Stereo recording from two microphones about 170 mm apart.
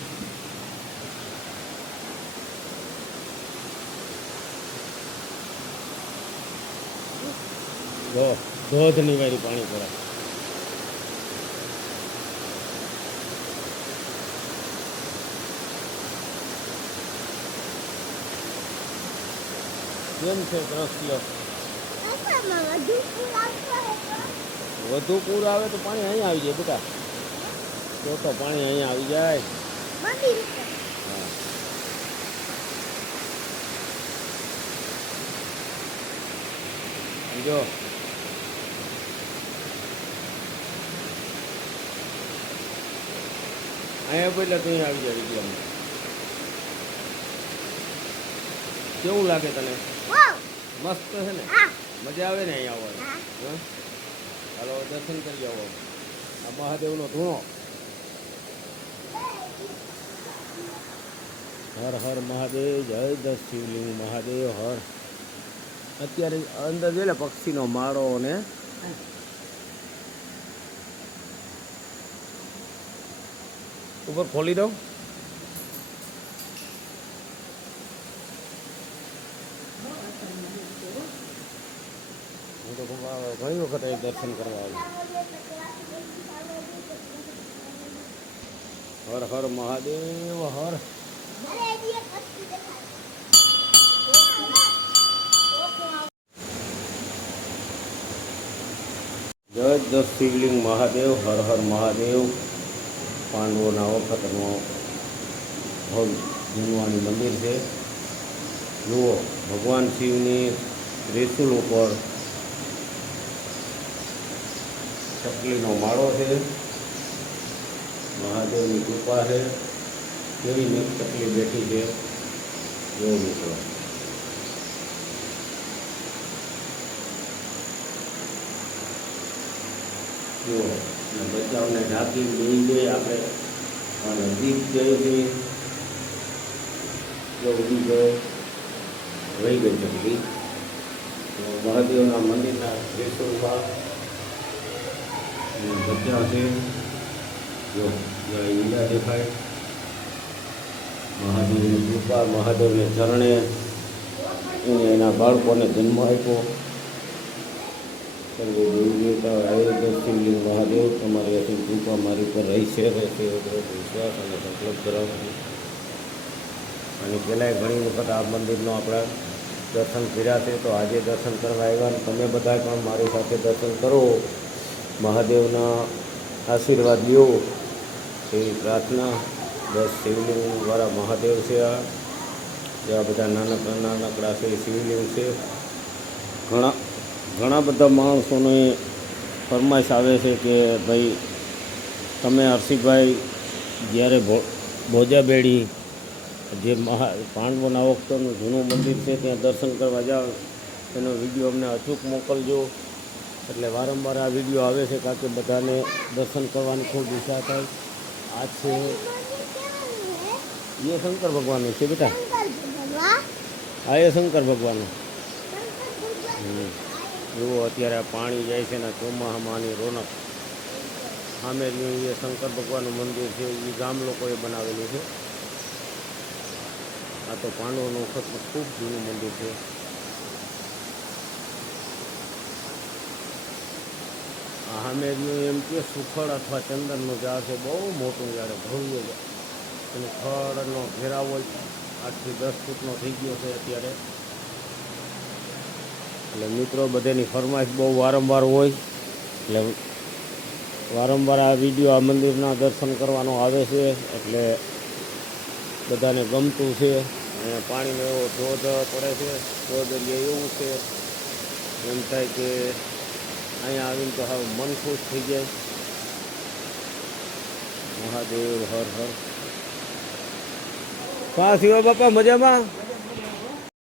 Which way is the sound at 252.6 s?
20° left (ahead or behind).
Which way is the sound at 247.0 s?
15° left (ahead or behind).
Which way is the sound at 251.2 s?
35° left (ahead or behind).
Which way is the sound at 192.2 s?
20° left (ahead or behind).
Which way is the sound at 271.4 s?
60° left (ahead or behind).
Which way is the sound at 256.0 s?
30° left (ahead or behind).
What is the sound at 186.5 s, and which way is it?
Speech, 15° left (ahead or behind).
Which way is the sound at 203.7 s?
20° left (ahead or behind).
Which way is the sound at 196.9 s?
45° left (ahead or behind).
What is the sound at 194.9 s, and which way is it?
Speech, 55° left (ahead or behind).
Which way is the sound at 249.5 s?
30° left (ahead or behind).